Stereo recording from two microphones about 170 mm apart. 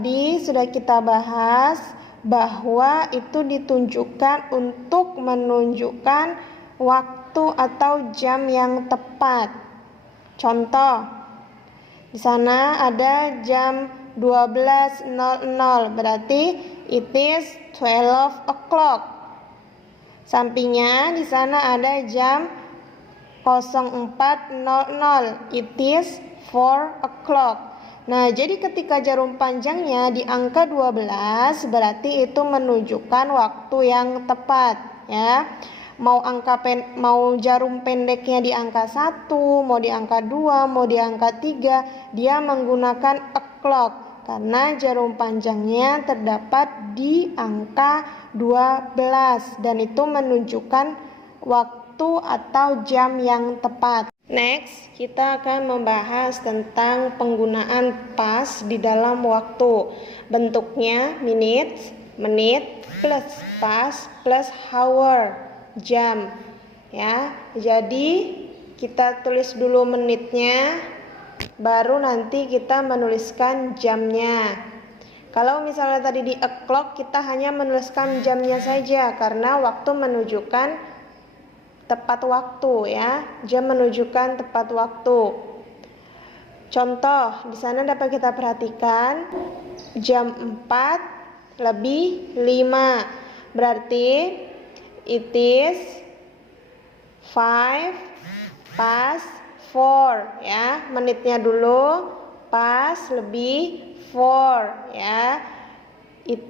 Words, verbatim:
Tadi sudah kita bahas bahwa itu ditunjukkan untuk menunjukkan waktu atau jam yang tepat. Contoh, di sana ada jam dua belas nol nol, berarti it is twelve o'clock. Sampingnya di sana ada jam nol empat nol nol, it is four o'clock. Nah, jadi ketika jarum panjangnya di angka dua belas, berarti itu menunjukkan waktu yang tepat, ya. Mau angka pen, mau jarum pendeknya di angka satu, mau di angka dua, mau di angka tiga, dia menggunakan o'clock karena jarum panjangnya terdapat di angka dua belas dan itu menunjukkan waktu atau jam yang tepat. Next, kita akan membahas tentang penggunaan pas di dalam waktu. Bentuknya minutes, menit, plus pas, plus hour, jam. Ya, jadi kita tulis dulu menitnya, baru nanti kita menuliskan jamnya. Kalau misalnya tadi di o'clock, kita hanya menuliskan jamnya saja karena waktu menunjukkan tepat waktu, ya. Jam menunjukkan tepat waktu. Contoh, di sana dapat kita perhatikan jam empat lebih lima. Berarti it is five past four, ya. Menitnya dulu, pas lebih four, ya. It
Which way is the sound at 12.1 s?
25° left (ahead or behind).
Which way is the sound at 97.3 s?
30° left (ahead or behind).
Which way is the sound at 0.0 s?
25° left (ahead or behind).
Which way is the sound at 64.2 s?
30° left (ahead or behind).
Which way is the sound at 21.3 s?
25° left (ahead or behind).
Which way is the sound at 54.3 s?
35° left (ahead or behind).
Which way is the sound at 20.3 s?
25° left (ahead or behind).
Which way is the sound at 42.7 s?
25° left (ahead or behind).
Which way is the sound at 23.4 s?
25° left (ahead or behind).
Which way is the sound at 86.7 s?
25° left (ahead or behind).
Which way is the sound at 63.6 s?
30° left (ahead or behind).